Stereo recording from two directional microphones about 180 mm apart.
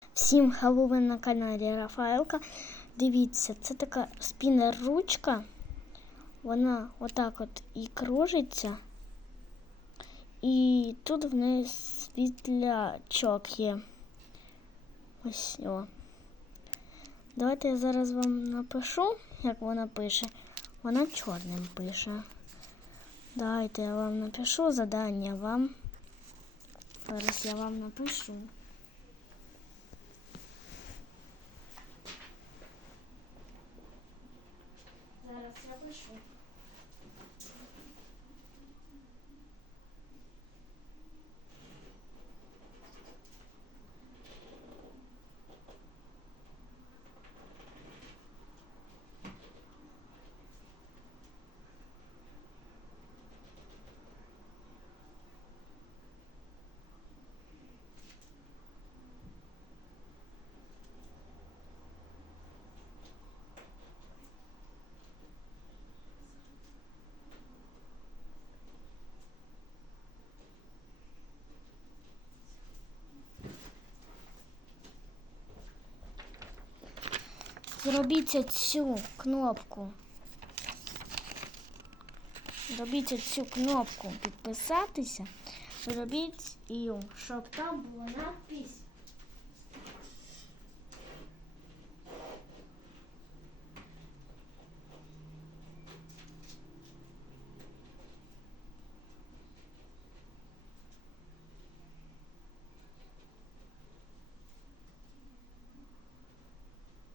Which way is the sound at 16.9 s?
20° left (ahead or behind).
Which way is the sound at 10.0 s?
20° left (ahead or behind).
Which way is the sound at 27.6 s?
50° left (ahead or behind).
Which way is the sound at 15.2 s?
20° left (ahead or behind).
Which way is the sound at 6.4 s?
15° left (ahead or behind).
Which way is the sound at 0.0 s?
20° left (ahead or behind).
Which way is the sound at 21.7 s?
15° left (ahead or behind).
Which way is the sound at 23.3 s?
15° left (ahead or behind).